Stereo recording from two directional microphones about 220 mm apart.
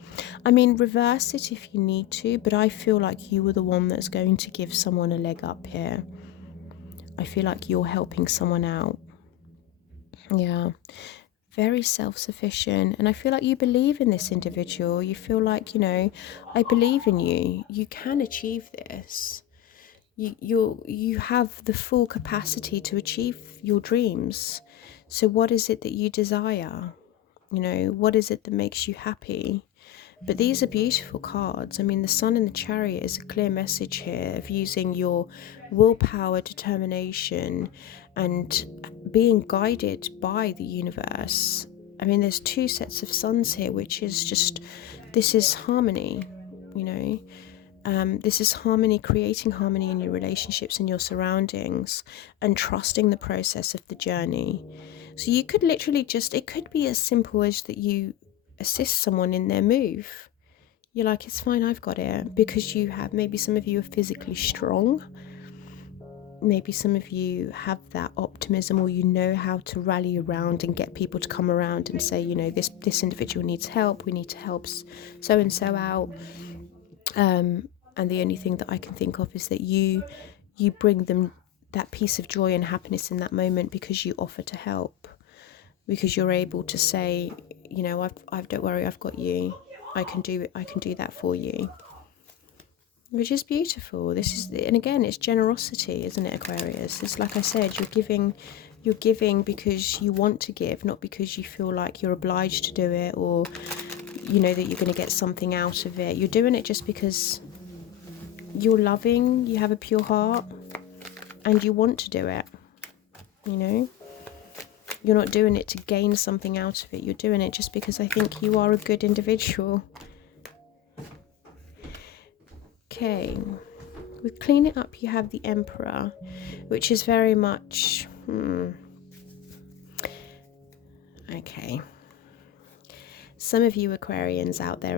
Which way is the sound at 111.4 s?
45° left (ahead or behind).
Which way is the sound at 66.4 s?
45° left (ahead or behind).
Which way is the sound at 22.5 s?
45° left (ahead or behind).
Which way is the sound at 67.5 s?
45° left (ahead or behind).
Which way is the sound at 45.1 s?
45° left (ahead or behind).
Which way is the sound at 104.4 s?
45° left (ahead or behind).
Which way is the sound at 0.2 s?
50° left (ahead or behind).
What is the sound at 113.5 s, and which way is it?
Speech, 45° left (ahead or behind).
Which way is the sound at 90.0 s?
45° left (ahead or behind).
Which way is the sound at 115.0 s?
45° left (ahead or behind).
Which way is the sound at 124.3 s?
45° left (ahead or behind).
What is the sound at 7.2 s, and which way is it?
Speech, 50° left (ahead or behind).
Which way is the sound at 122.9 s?
45° left (ahead or behind).